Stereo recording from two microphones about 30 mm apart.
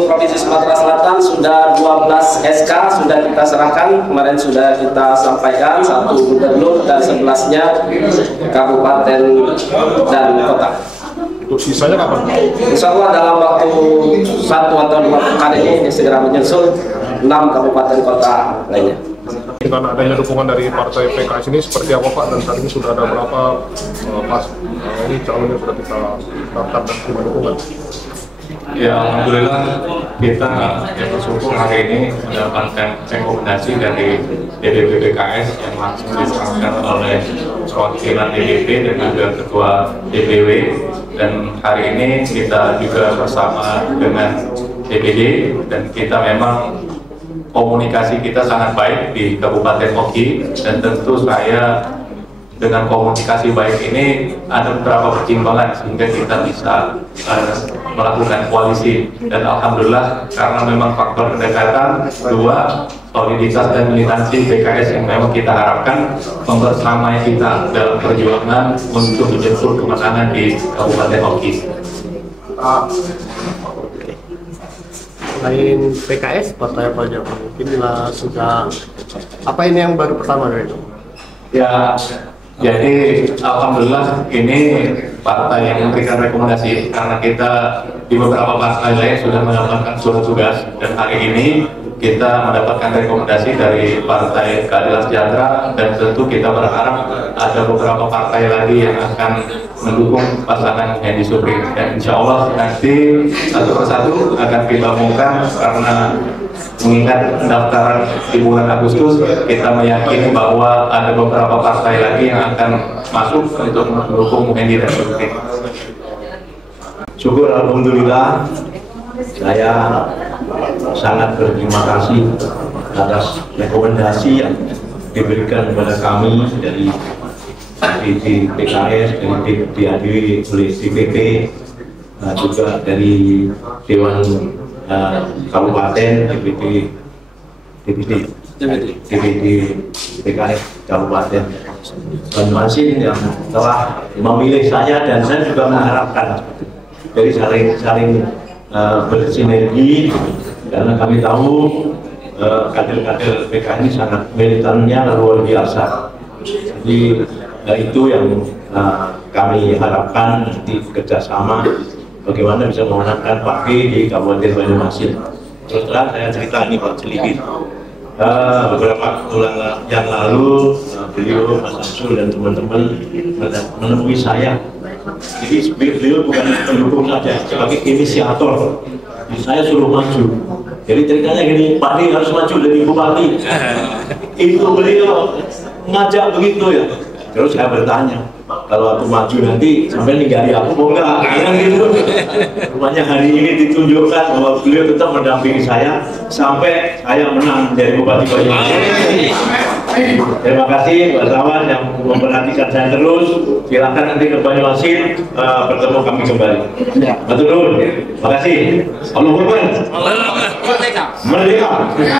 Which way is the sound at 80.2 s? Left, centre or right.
Right.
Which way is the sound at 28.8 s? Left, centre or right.
Centre.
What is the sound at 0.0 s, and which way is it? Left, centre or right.
Speech, centre.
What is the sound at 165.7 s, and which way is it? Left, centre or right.
A man's voice, centre.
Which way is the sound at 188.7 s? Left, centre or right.
Centre.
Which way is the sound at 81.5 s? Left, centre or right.
Centre.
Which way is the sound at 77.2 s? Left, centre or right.
Centre.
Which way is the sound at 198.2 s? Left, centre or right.
Centre.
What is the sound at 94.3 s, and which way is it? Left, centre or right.
A man's voice, centre.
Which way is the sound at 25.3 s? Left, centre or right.
Centre.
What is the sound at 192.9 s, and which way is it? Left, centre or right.
A man's voice, centre.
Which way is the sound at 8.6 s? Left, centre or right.
Centre.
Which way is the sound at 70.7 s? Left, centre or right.
Centre.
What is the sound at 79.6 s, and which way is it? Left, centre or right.
Speech, right.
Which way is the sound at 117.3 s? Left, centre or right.
Centre.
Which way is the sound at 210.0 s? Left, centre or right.
Centre.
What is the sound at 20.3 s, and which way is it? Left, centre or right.
Speech, right.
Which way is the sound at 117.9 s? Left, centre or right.
Centre.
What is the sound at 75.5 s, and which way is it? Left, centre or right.
Speech, right.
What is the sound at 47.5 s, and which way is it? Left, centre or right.
A man's voice, centre.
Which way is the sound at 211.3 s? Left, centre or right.
Centre.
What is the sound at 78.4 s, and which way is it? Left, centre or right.
Speech, centre.